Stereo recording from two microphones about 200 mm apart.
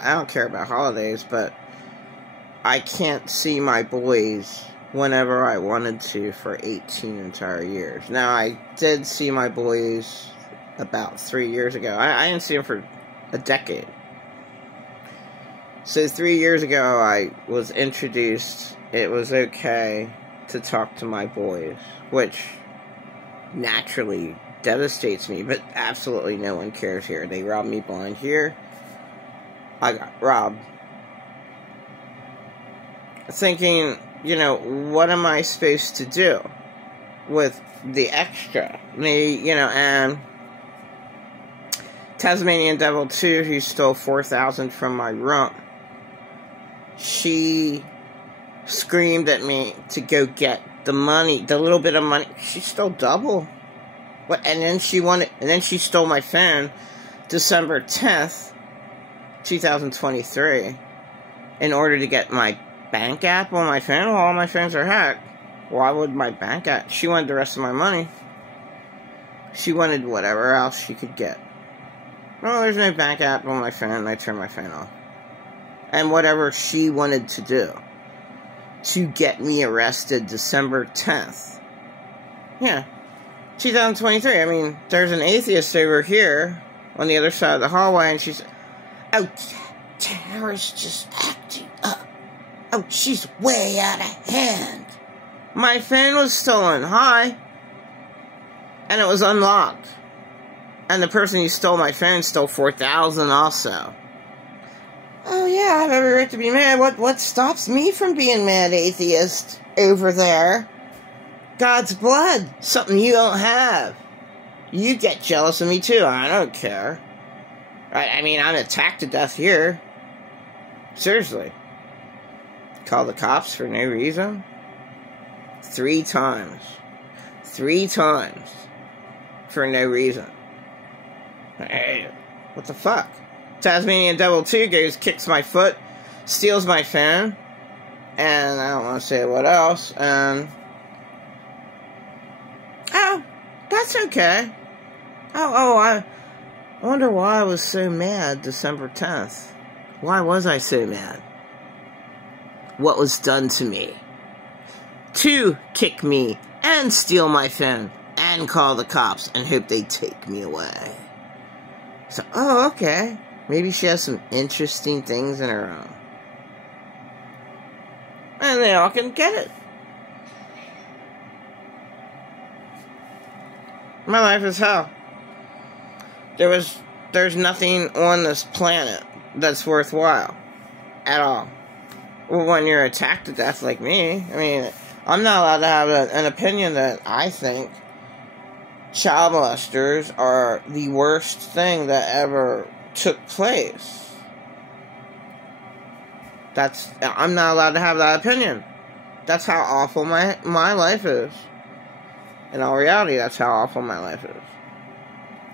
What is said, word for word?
I don't care about holidays, but I can't see my boys whenever I wanted to for eighteen entire years. Now, I did see my boys about three years ago. I, I didn't see them for a decade. So three years ago, I was introduced, it was okay to talk to my boys, which naturally devastates me, but absolutely no one cares here. They robbed me blind here. I got robbed. Thinking, you know, what am I supposed to do with the extra? Me, you know, and Tasmanian Devil two, who stole four thousand from my rump, she screamed at me to go get the money, the little bit of money. She stole double. What? And then she wanted, and then she stole my phone, December tenth, two thousand twenty-three, in order to get my bank app on my phone. Well, all my phones are hacked. Why would my bank app? She wanted the rest of my money. She wanted whatever else she could get. Well, there's no bank app on my phone, and I turned my phone off. And whatever she wanted to do to get me arrested December tenth. Yeah. two thousand twenty-three. I mean, there's an atheist over here on the other side of the hallway, and she's, oh, Tara's just acting up. Oh, she's way out of hand. My phone was stolen. Hi. And it was unlocked. And the person who stole my phone stole four thousand also. Oh, yeah, I have every right to be mad. What, what stops me from being mad, atheist, over there? God's blood. Something you don't have. You get jealous of me, too. I don't care. I, I mean, I'm attacked to death here. Seriously. Call the cops for no reason? Three times. Three times. For no reason. Hey, what the fuck? Tasmanian Devil two goes, kicks my foot, steals my phone, and I don't want to say what else, and... Oh, that's okay. Oh, oh, I wonder why I was so mad December tenth. Why was I so mad? What was done to me? To kick me, and steal my phone, and call the cops, and hope they take me away. So, oh, okay. Maybe she has some interesting things in her own. And they all can get it. My life is hell. There was, there's nothing on this planet that's worthwhile. At all. Well, when you're attacked to death like me, I mean, I'm not allowed to have a, an opinion that I think child molesters are the worst thing that ever took place. That's, I'm not allowed to have that opinion. That's how awful my, my life is. In all reality, that's how awful my life is.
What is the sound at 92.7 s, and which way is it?
Speech, 15° right (ahead or behind).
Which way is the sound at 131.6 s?
15° right (ahead or behind).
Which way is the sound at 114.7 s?
15° right (ahead or behind).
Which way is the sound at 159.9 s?
15° right (ahead or behind).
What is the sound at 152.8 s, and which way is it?
Speech, 15° right (ahead or behind).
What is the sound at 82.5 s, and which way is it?
Speech, 15° right (ahead or behind).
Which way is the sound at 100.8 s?
15° right (ahead or behind).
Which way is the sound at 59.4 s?
15° right (ahead or behind).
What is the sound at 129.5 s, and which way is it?
Speech, 15° right (ahead or behind).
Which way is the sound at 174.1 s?
15° right (ahead or behind).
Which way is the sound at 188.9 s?
20° right (ahead or behind).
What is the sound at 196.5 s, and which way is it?
Speech, 15° right (ahead or behind).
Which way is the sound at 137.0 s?
15° right (ahead or behind).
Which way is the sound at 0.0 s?
15° right (ahead or behind).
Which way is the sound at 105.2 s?
20° right (ahead or behind).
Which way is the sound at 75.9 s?
15° right (ahead or behind).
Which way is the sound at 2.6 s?
15° right (ahead or behind).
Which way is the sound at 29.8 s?
15° right (ahead or behind).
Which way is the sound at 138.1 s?
15° right (ahead or behind).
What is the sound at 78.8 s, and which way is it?
Speech, 15° right (ahead or behind).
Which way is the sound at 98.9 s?
15° right (ahead or behind).